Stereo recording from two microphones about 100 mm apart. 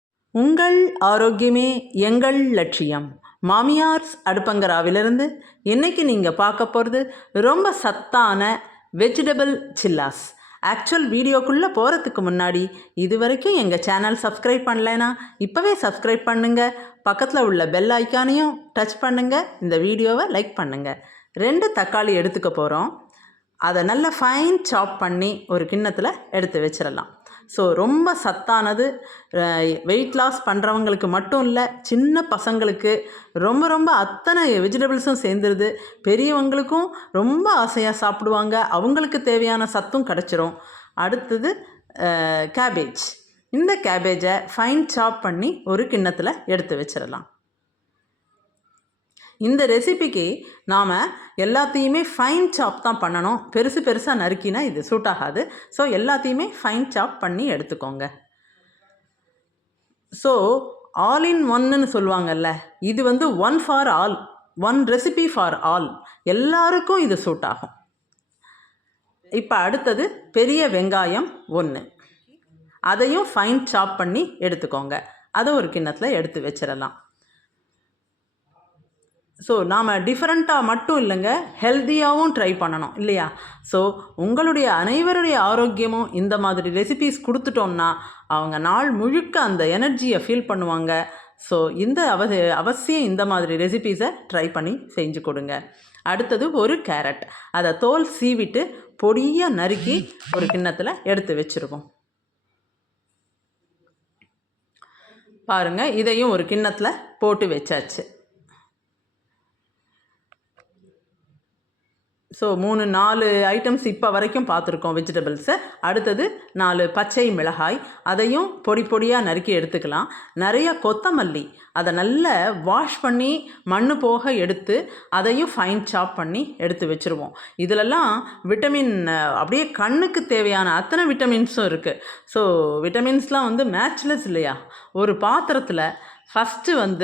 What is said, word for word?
உங்கள் ஆரோக்கியமே எங்கள் லட்சியம். மாமியார்ஸ் அடுப்பங்கராவிலிருந்து இன்றைக்கி நீங்கள் பார்க்க போகிறது ரொம்ப சத்தான வெஜிடபிள் சில்லாஸ். ஆக்சுவல் வீடியோக்குள்ளே போகிறதுக்கு முன்னாடி இது வரைக்கும் எங்கள் சேனல் சப்ஸ்கிரைப் பண்ணலைன்னா இப்போவே சப்ஸ்கிரைப் பண்ணுங்கள். பக்கத்தில் உள்ள பெல் ஐக்கானையும் டச் பண்ணுங்கள். இந்த வீடியோவை லைக் பண்ணுங்கள். ரெண்டு தக்காளி எடுத்துக்க போகிறோம். அதை நல்லா ஃபைன் சாப் பண்ணி ஒரு கிண்ணத்தில் எடுத்து வச்சிடலாம். ஸோ ரொம்ப சத்தானது. வெயிட் லாஸ் பண்ணுறவங்களுக்கு மட்டும் இல்லை, சின்ன பசங்களுக்கு ரொம்ப ரொம்ப அத்தனை வெஜிடபிள்ஸும் சேர்ந்துருது. பெரியவங்களுக்கும் ரொம்ப ஆசையாக சாப்பிடுவாங்க. அவங்களுக்கு தேவையான சத்தும் கிடச்சிரும். அடுத்தது கேபேஜ். இந்த கேபேஜை ஃபைன் சாப் பண்ணி ஒரு கிண்ணத்தில் எடுத்து வச்சிடலாம். இந்த ரெசிபிக்கு நாம் எல்லாத்தையுமே ஃபைன் சாப் தான் பண்ணணும். பெருசு பெருசாக நறுக்கினா இது சூட் ஆகாது. ஸோ எல்லாத்தையுமே ஃபைன் சாப் பண்ணி எடுத்துக்கோங்க. ஸோ ஆல் இன் ஒன்னு சொல்லுவாங்கல்ல, இது வந்து one for all, one recipe for all. எல்லாருக்கும் இது சூட் ஆகும். இப்போ அடுத்தது பெரிய வெங்காயம் ஒன்று, அதையும் ஃபைன் சாப் பண்ணி எடுத்துக்கோங்க. அதை ஒரு கிண்ணத்தில் எடுத்து வச்சிடலாம். ஸோ நாம் டிஃப்ரெண்ட்டாக மட்டும் இல்லைங்க, ஹெல்த்தியாகவும் ட்ரை பண்ணணும் இல்லையா? ஸோ உங்களுடைய அனைவருடைய ஆரோக்கியமும் இந்த மாதிரி ரெசிபீஸ் கொடுத்துட்டோம்னா அவங்க நாள் முழுக்க அந்த எனர்ஜியை ஃபீல் பண்ணுவாங்க. ஸோ இந்த அவ அவசியம் இந்த மாதிரி ரெசிபீஸை ட்ரை பண்ணி செஞ்சு கொடுங்க. அடுத்தது ஒரு கேரட், அதை தோல் சீவிட்டு பொடியாக நறுக்கி ஒரு கிண்ணத்தில் எடுத்து வச்சுருக்கோம். பாருங்கள், இதையும் ஒரு கிண்ணத்தில் போட்டு வச்சாச்சு. ஸோ மூணு நாலு ஐட்டம்ஸ் இப்போ வரைக்கும் பார்த்துருக்கோம் வெஜிடபிள்ஸை. அடுத்தது நாலு பச்சை மிளகாய், அதையும் பொடி பொடியாக நறுக்கி எடுத்துக்கலாம். நிறைய கொத்தமல்லி, அதை நல்லா வாஷ் பண்ணி மண் போக எடுத்து அதையும் ஃபைன் சாப் பண்ணி எடுத்து வச்சுருவோம். இதிலெல்லாம் விட்டமின், அப்படியே கண்ணுக்கு தேவையான அத்தனை விட்டமின்ஸும் இருக்குது. ஸோ விட்டமின்ஸ்லாம் வந்து மேட்ச்லெஸ் இல்லையா? ஒரு பாத்திரத்தில் ஃபஸ்ட்டு வந்து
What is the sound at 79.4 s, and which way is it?
A woman's voice, 20° left (ahead or behind).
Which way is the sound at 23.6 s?
35° left (ahead or behind).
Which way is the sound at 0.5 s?
30° left (ahead or behind).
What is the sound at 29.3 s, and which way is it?
A woman's voice, 35° left (ahead or behind).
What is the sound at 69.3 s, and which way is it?
A woman's voice, 25° left (ahead or behind).